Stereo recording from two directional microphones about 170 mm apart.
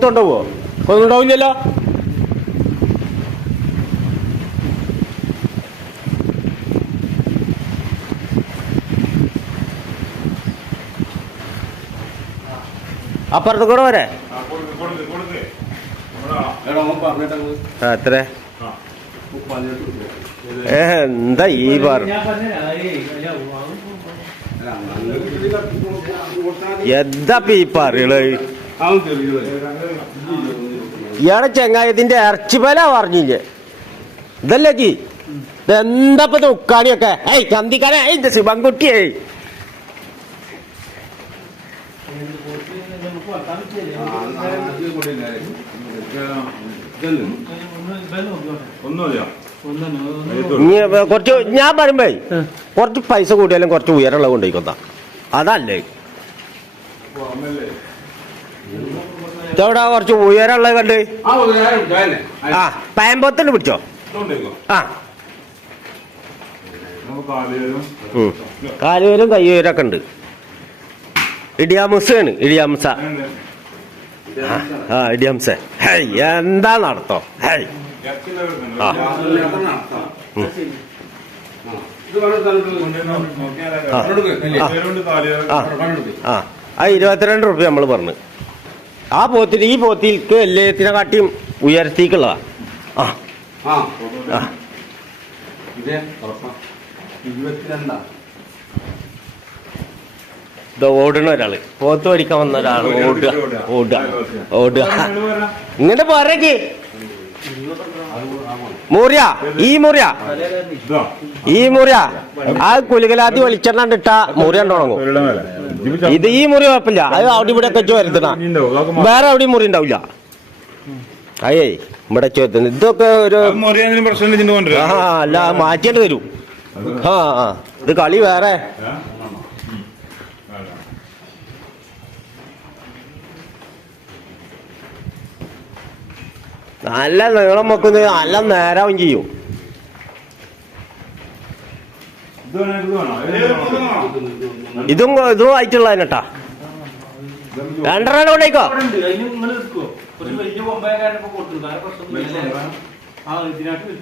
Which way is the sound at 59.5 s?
30° right (ahead or behind).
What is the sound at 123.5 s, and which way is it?
A man's voice, 55° right (ahead or behind).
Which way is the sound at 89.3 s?
30° right (ahead or behind).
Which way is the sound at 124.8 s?
15° right (ahead or behind).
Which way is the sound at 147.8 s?
10° right (ahead or behind).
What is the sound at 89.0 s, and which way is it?
A man's voice, 15° right (ahead or behind).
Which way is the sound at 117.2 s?
35° right (ahead or behind).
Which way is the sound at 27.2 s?
15° right (ahead or behind).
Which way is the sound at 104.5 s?
30° right (ahead or behind).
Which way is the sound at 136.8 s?
10° right (ahead or behind).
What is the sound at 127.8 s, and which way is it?
A man's voice, 10° right (ahead or behind).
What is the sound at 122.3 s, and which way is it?
A man's voice, 20° right (ahead or behind).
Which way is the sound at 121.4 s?
10° right (ahead or behind).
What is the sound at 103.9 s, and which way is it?
Speech, 45° right (ahead or behind).